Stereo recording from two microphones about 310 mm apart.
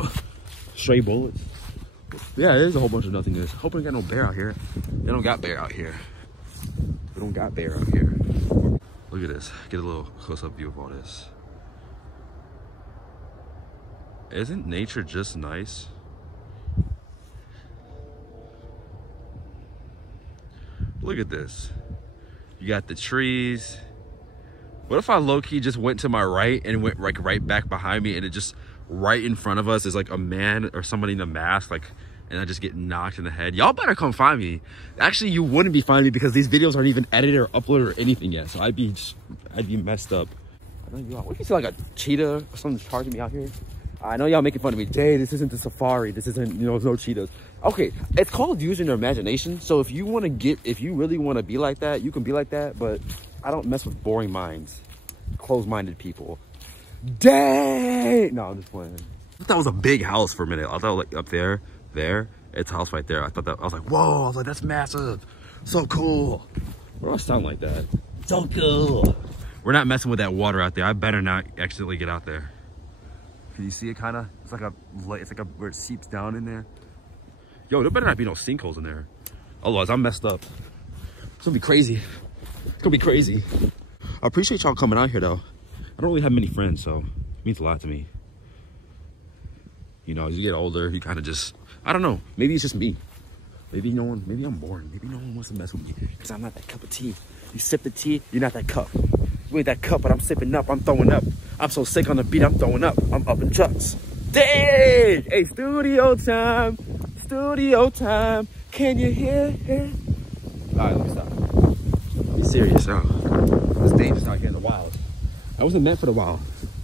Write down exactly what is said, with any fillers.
stray bullets. Yeah, there's a whole bunch of nothingness. Hope we ain't got no bear out here. They don't got bear out here. They don't got bear out here. Look at this. Get a little close-up view of all this. Isn't nature just nice? Look at this. You got the trees. What if I low-key just went to my right and went like right back behind me, and it just right in front of us is like a man or somebody in a mask, like, and I just get knocked in the head? Y'all better come find me. Actually, you wouldn't be finding me because these videos aren't even edited or uploaded or anything yet. So I'd be, just, I'd be messed up. I know y'all. What do you see, like a cheetah or something charging me out here? I know y'all making fun of me. Jay, this isn't the safari. This isn't, you know, no cheetahs. Okay, it's called using your imagination. So if you want to get, if you really want to be like that, you can be like that. But I don't mess with boring minds, closed-minded people. Dang! No, I'm just playing. I thought that was a big house for a minute. I thought like up there, there, it's a house right there. I thought that, I was like, whoa, I was like, that's massive. So cool. What do I sound like that? So cool. We're not messing with that water out there. I better not accidentally get out there. Can you see it kind of? It's like a, it's like a, where it seeps down in there. Yo, there better not be no sinkholes in there. Otherwise, I'm messed up. It's gonna be crazy. It's gonna be crazy. I appreciate y'all coming out here though. I don't really have many friends, so it means a lot to me. You know, as you get older, you kind of just, I don't know. Maybe it's just me. Maybe no one, maybe I'm boring. Maybe no one wants to mess with me because I'm not that cup of tea. You sip the tea, you're not that cup. You ain't that cup, but I'm sipping up, I'm throwing up. I'm so sick on the beat, I'm throwing up. I'm up in trucks. Dang! Hey, studio time. Studio time. Can you hear it? All right, let me stop. Be serious now. It's dangerous out here in the wild. I wasn't meant for the wild.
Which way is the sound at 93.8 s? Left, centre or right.
Centre.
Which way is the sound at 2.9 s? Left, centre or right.
Centre.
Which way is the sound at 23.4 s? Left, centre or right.
Centre.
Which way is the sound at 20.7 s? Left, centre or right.
Centre.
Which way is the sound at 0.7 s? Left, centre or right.
Left.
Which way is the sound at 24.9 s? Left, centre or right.
Centre.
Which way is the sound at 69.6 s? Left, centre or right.
Centre.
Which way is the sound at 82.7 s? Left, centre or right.
Centre.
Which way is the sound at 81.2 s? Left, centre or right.
Centre.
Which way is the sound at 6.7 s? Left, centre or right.
Centre.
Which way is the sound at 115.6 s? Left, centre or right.
Centre.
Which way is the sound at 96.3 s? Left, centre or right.
Centre.